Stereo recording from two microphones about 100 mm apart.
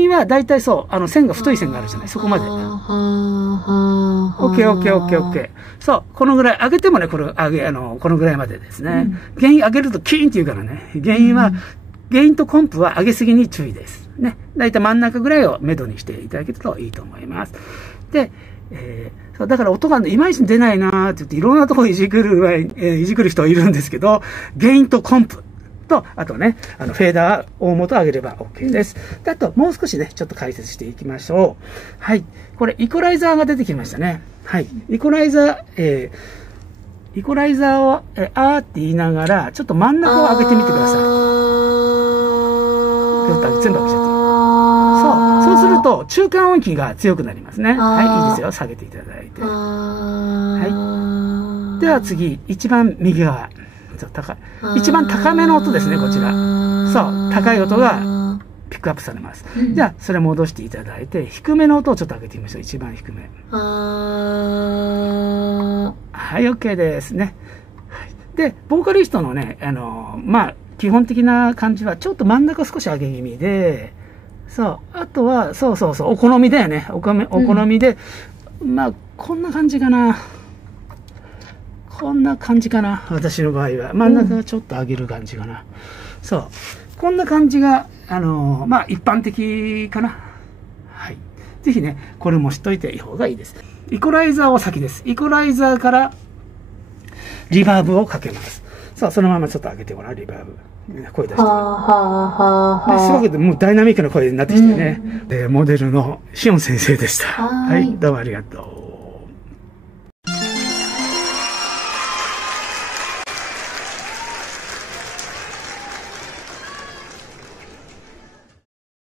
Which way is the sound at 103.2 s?
10° right (ahead or behind).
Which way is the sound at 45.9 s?
20° right (ahead or behind).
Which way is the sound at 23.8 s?
Centre (ahead or behind).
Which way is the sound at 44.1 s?
40° left (ahead or behind).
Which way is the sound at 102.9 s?
Centre (ahead or behind).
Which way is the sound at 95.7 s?
15° right (ahead or behind).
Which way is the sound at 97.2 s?
Centre (ahead or behind).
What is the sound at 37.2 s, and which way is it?
A woman's voice, 15° right (ahead or behind).